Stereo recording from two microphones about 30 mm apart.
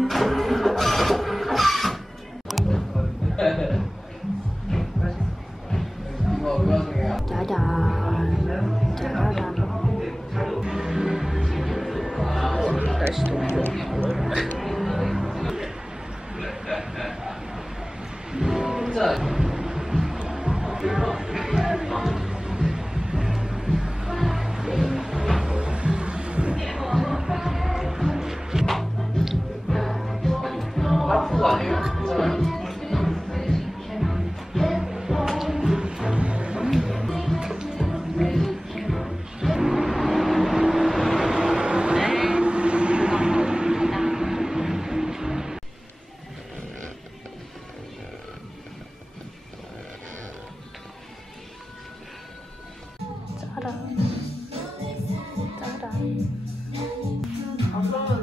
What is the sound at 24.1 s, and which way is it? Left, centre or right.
Music, centre.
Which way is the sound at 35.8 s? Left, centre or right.
Right.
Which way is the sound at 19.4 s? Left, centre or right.
Centre.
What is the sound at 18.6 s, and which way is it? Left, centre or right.
Music, right.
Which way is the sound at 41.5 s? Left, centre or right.
Right.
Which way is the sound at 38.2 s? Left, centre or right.
Centre.